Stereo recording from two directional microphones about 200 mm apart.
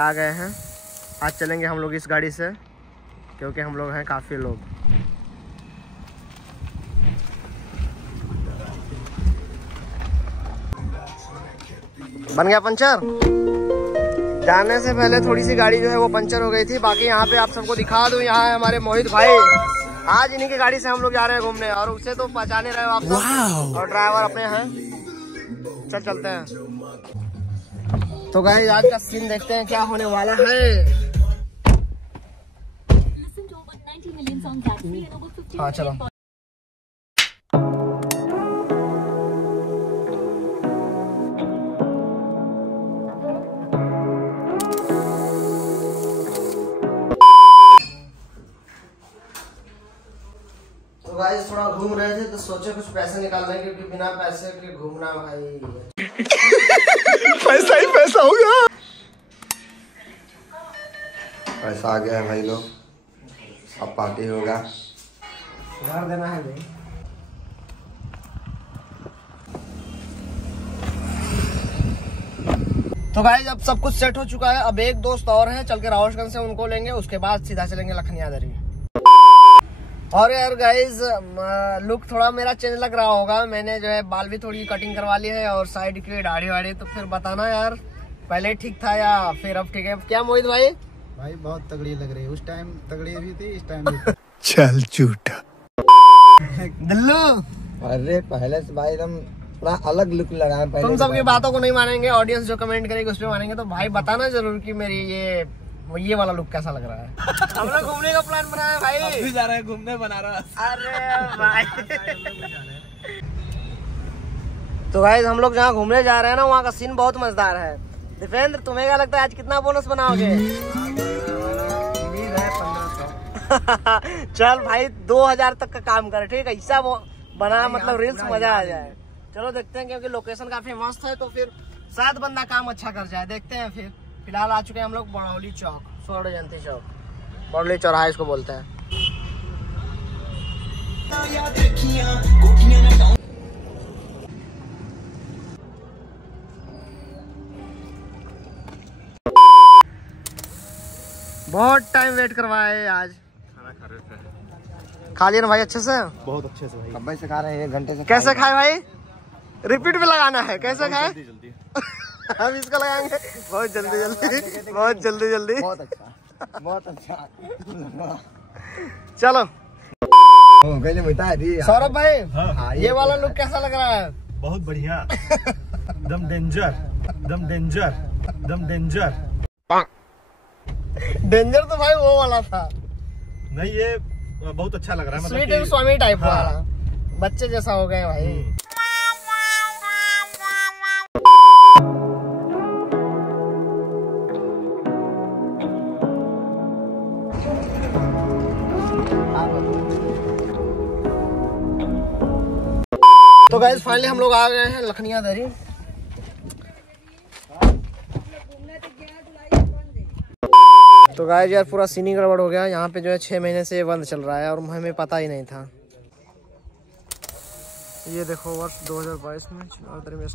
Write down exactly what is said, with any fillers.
आ गए हैं। आज चलेंगे हम लोग इस गाड़ी से क्योंकि हम लोग हैं काफ़ी लोग। बन गया पंचर। जाने से पहले थोड़ी सी गाड़ी जो है वो पंचर हो गई थी। बाकी यहाँ पे आप सबको दिखा दूं, यहाँ है हमारे मोहित भाई। आज इन्हीं की गाड़ी से हम लोग जा रहे हैं घूमने और उससे तो पहचाने रहे हो आप सब। और ड्राइवर अपने हैं। चल चलते हैं। तो गाइस आज का सीन देखते हैं क्या होने वाला है। हाँ चलो। तो गाइस थोड़ा घूम रहे थे तो सोचे कुछ पैसे निकाल लें क्योंकि बिना पैसे के घूमना भाई पैसा ही पैसा होगा। पैसा आ गया है भाई लोग, अब पार्टी होगा। घर देना है भाई। तो गाइस अब सब कुछ सेट हो चुका है। अब एक दोस्त और है, चल के रावशगंज से उनको लेंगे, उसके बाद सीधा चलेंगे लखनियादरी। और यार गाइज लुक थोड़ा मेरा चेंज लग रहा होगा। मैंने जो है बाल भी थोड़ी कटिंग करवा ली है और साइड की दाढ़ी वाड़ी। तो फिर बताना यार पहले ठीक था या फिर अब ठीक है क्या मोहित भाई? भाई बहुत तगड़ी लग रही है। उस टाइम तगड़ी भी थी, इस टाइम भी। चल झूठा दल्लू। अरे पहले से भाई एकदम थोड़ा अलग लुक लगा। तुम सबकी बातों को नहीं मानेंगे, ऑडियंस जो कमेंट करेगी उस पर मानेंगे। तो भाई बताना जरूर कि मेरी ये ये वाला लुक कैसा लग रहा है। हम लोग घूमने का प्लान बनाया भाई। अभी जा रहे हैं घूमने बनारस। अरे भाई तो गाइस हम लोग जहाँ घूमने जा रहे हैं ना वहाँ का सीन बहुत मजेदार है। दीपेंद्र तुम्हें क्या लगता है आज कितना बोनस बनाओगे? चल भाई दो हजार तक का काम कर, ठीक है? ऐसा बना मतलब रील्स मजा आ जाए। चलो देखते हैं क्योंकि लोकेशन काफी मस्त है तो फिर सात बंदा काम अच्छा कर जाए। देखते हैं फिर। फिलहाल आ चुके हैं हम लोग बड़ौली चौक, स्वर्ण जयंती चौक, बड़ौली चौराहा इसको बोलते हैं। बहुत टाइम वेट करवाए आज। खाना खा रहे थे। खा लिया ना भाई अच्छे से? बहुत अच्छे से भाई। कब से खा रहे हैं? एक घंटे से। कैसे खाए भाई? रिपीट भी लगाना है। कैसे खाए? हम इसको लगाएंगे बहुत जल्दी जल्दी बहुत जल्दी जल्दी। बहुत अच्छा बहुत अच्छा। चलो सौरभ भाई हाँ, ये वाला लुक कैसा लग रहा है? बहुत बढ़िया, एकदम डेंजर एकदम डेंजर एकदम डेंजर। डेंजर तो भाई वो वाला था। नहीं ये बहुत अच्छा लग रहा है। स्वीट एंड स्वामी टाइप वाला, बच्चे जैसा हो गए भाई। तो गाइस फाइनली हम लोग आ गए हैं लखनियादरी। तो गाइस यार पूरा सीनी गड़बड़ हो गया। यहाँ पे जो है छह महीने से बंद चल रहा है और हमें पता ही नहीं था। ये देखो वर्ष दो हजार बाईस में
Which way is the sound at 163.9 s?
20° left (ahead or behind).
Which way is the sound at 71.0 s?
45° left (ahead or behind).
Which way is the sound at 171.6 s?
15° left (ahead or behind).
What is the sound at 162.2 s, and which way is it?
A man's voice, 25° left (ahead or behind).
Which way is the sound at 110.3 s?
Centre (ahead or behind).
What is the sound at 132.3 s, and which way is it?
Speech, 5° left (ahead or behind).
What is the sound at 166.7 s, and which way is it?
Speech, 25° left (ahead or behind).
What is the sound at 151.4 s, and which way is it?
Speech, centre (ahead or behind).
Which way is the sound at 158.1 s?
10° left (ahead or behind).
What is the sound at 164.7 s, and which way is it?
A man's voice, 15° left (ahead or behind).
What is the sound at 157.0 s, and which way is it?
Speech, centre (ahead or behind).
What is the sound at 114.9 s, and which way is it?
A man's voice, centre (ahead or behind).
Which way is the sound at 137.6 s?
15° left (ahead or behind).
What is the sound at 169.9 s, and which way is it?
Beep, centre (ahead or behind).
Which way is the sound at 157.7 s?
25° left (ahead or behind).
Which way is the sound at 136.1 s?
20° right (ahead or behind).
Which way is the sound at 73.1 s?
5° left (ahead or behind).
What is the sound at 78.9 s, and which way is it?
Beep, centre (ahead or behind).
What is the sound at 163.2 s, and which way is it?
Speech, centre (ahead or behind).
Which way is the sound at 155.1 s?
20° left (ahead or behind).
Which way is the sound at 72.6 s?
45° left (ahead or behind).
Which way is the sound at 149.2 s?
Centre (ahead or behind).